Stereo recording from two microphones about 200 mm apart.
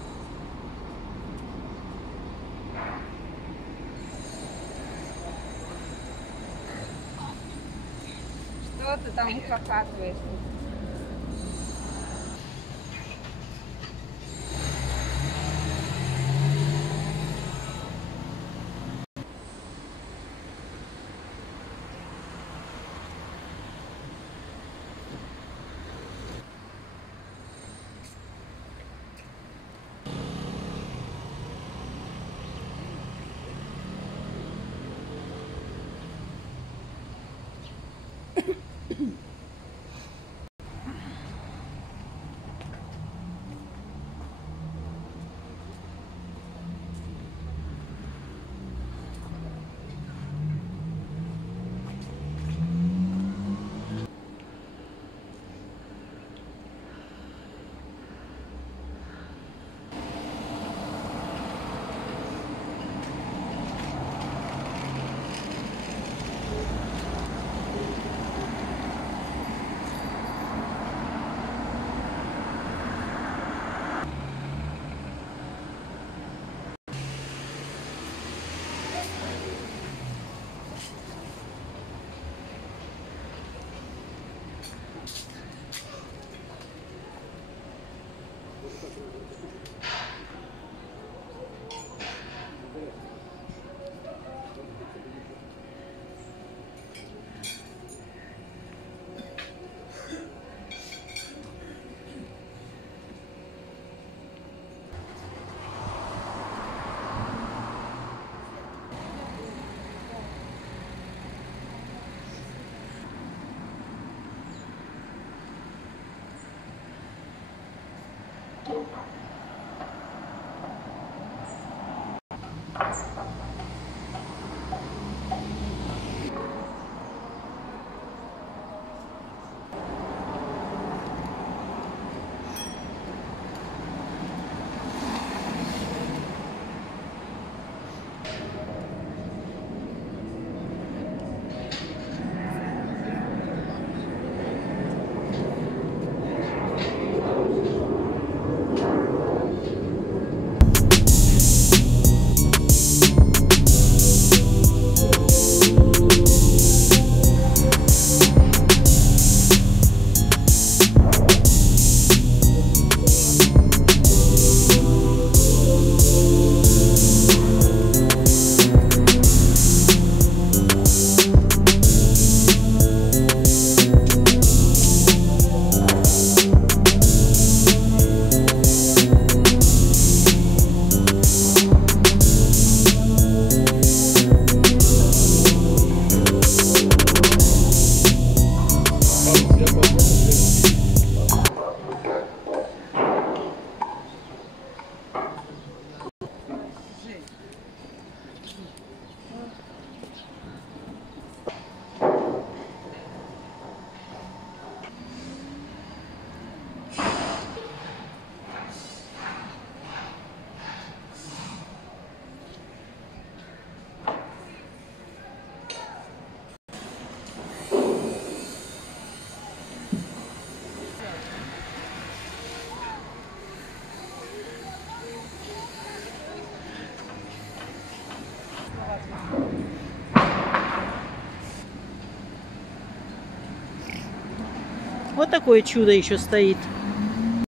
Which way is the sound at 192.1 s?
35° right (ahead or behind).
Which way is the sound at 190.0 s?
Centre (ahead or behind).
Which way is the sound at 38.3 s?
20° right (ahead or behind).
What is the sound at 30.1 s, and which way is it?
Vehicle, 30° right (ahead or behind).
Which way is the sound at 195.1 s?
5° left (ahead or behind).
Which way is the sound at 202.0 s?
5° left (ahead or behind).